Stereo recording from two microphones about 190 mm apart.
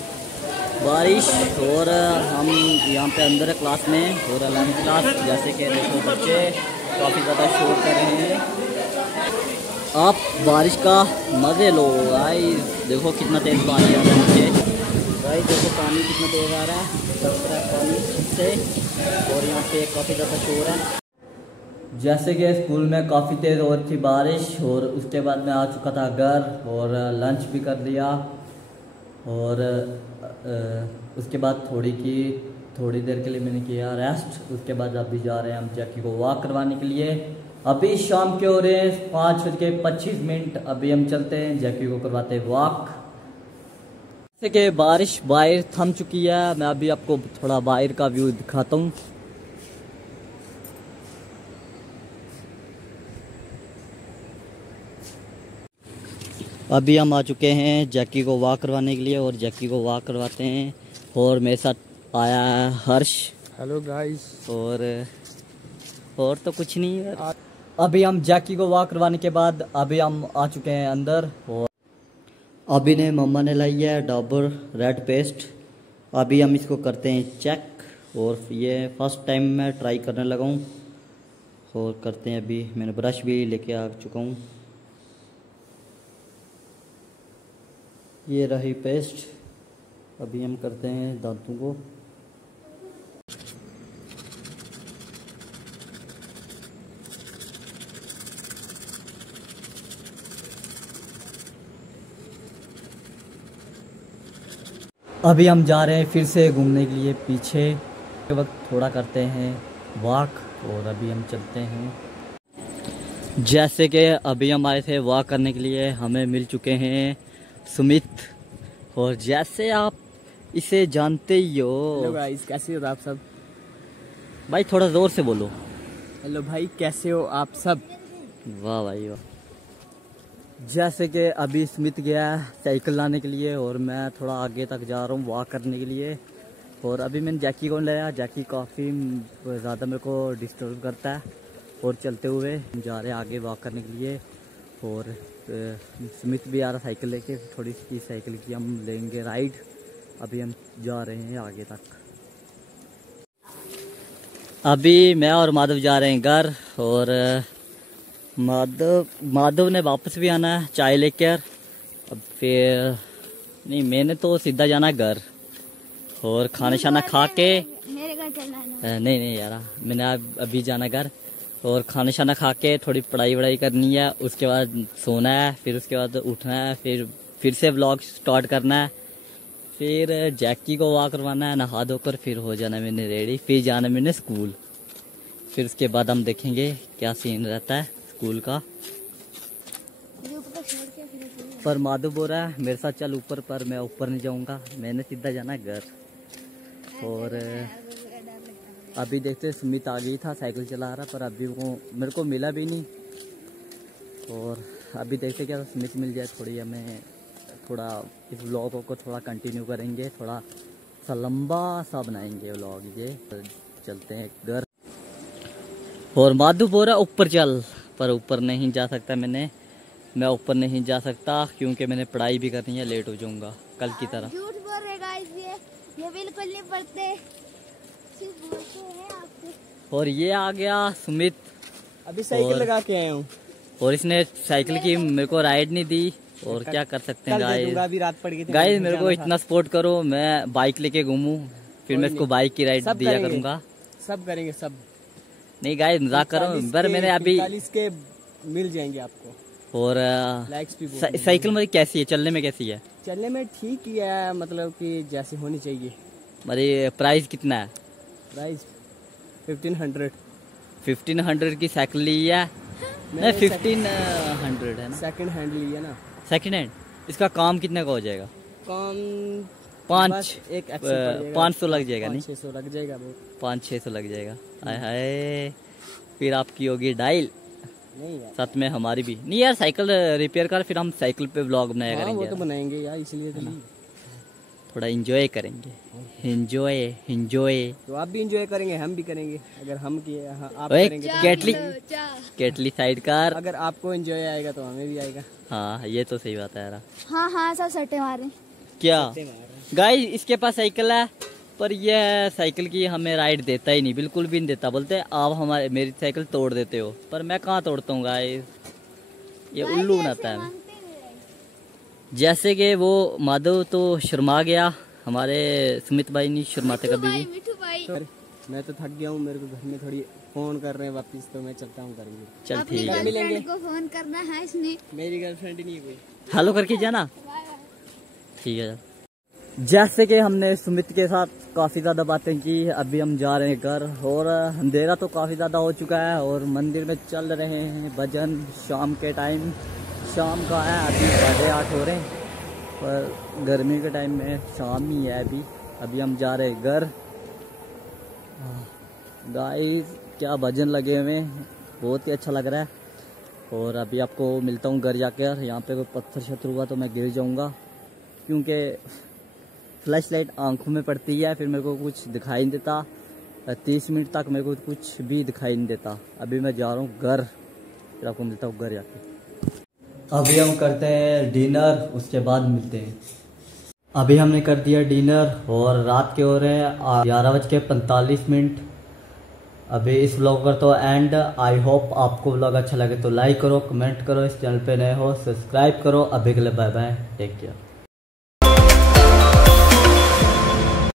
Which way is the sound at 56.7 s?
5° left (ahead or behind).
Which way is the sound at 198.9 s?
20° right (ahead or behind).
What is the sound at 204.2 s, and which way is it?
Speech, 15° right (ahead or behind).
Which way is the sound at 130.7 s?
15° right (ahead or behind).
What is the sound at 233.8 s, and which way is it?
A man's voice, 5° right (ahead or behind).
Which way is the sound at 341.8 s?
15° right (ahead or behind).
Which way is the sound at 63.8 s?
10° right (ahead or behind).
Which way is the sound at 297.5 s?
20° right (ahead or behind).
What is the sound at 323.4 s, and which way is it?
Speech, 45° left (ahead or behind).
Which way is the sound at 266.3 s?
Centre (ahead or behind).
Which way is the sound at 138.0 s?
15° right (ahead or behind).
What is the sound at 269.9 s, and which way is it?
Speech, 5° right (ahead or behind).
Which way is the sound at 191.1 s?
15° right (ahead or behind).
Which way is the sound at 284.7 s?
Centre (ahead or behind).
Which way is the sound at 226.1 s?
5° right (ahead or behind).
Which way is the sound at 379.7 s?
5° right (ahead or behind).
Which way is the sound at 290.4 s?
Centre (ahead or behind).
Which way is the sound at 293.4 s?
10° right (ahead or behind).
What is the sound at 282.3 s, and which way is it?
Speech, 15° right (ahead or behind).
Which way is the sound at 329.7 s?
10° right (ahead or behind).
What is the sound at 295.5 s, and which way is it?
Speech, 5° right (ahead or behind).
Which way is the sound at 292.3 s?
Centre (ahead or behind).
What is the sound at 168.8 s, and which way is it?
A man's voice, 15° left (ahead or behind).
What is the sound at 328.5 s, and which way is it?
A man's voice, centre (ahead or behind).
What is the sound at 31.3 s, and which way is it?
Speech, 5° right (ahead or behind).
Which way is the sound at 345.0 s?
15° right (ahead or behind).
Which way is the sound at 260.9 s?
Centre (ahead or behind).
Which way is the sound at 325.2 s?
60° right (ahead or behind).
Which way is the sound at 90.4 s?
15° left (ahead or behind).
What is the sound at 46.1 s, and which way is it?
A man's voice, 5° right (ahead or behind).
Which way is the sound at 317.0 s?
30° left (ahead or behind).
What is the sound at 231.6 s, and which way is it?
Speech, 15° right (ahead or behind).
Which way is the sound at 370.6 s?
Centre (ahead or behind).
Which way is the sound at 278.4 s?
Centre (ahead or behind).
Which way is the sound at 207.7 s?
20° right (ahead or behind).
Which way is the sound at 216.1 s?
10° right (ahead or behind).